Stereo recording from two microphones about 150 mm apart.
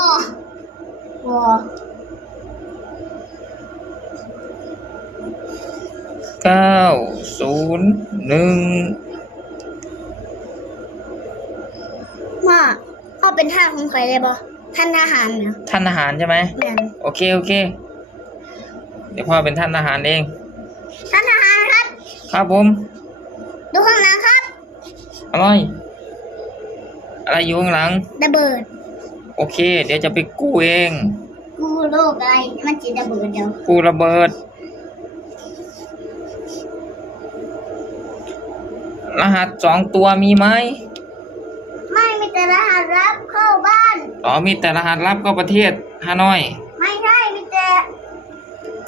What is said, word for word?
เก้าศูนย์หนึ่งมาเอาเป็นท่าของใครได้บ่ท่านทหารเนาะท่านทหารใช่ไหมโอเคโอเคเดี๋ยวพ่อเป็นท่านทหารเองท่านทหารครับครับผมดูข้างหลังครับอะไรอะไรอยู่ข้างหลังระเบิดโอเคเดี๋ยวจะไปกู้เองกู้โลกอะไรมันจะระเบิดเดี๋ยวกู้ระเบิดรหัสสองตัวมีไหมไม่มีแต่รหัสลับเข้าบ้านอ๋อมีแต่รหัสลับเข้าประเทศฮานอยไม่ใช่มีแต่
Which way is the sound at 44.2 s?
Centre (ahead or behind).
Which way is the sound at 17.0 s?
5° right (ahead or behind).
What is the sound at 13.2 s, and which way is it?
A woman's voice, 65° left (ahead or behind).